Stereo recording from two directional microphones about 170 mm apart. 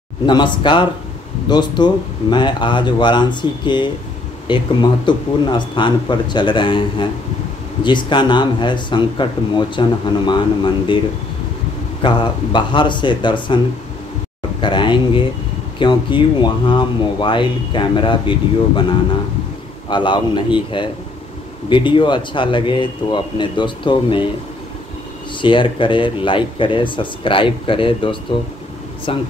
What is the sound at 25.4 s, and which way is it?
Speech, 30° left (ahead or behind).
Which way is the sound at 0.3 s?
25° left (ahead or behind).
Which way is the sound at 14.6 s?
30° left (ahead or behind).